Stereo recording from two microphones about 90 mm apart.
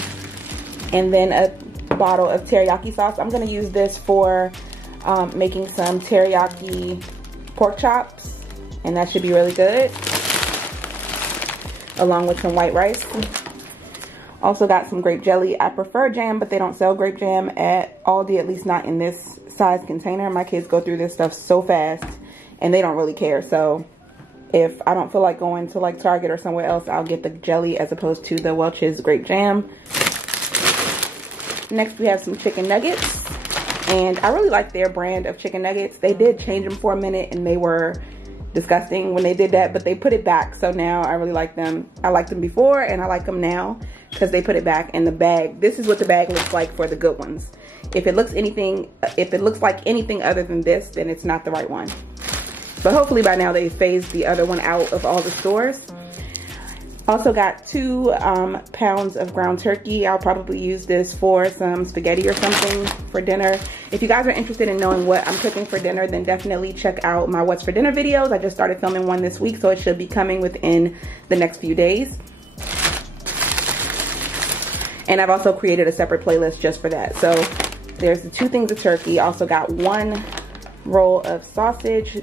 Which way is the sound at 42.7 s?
35° right (ahead or behind).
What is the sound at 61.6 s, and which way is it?
Speech, 35° right (ahead or behind).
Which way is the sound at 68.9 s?
40° right (ahead or behind).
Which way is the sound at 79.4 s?
35° right (ahead or behind).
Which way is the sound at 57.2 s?
20° right (ahead or behind).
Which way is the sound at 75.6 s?
25° right (ahead or behind).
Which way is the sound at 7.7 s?
20° right (ahead or behind).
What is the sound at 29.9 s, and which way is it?
Crumpling, 5° right (ahead or behind).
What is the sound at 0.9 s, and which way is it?
Speech, 25° right (ahead or behind).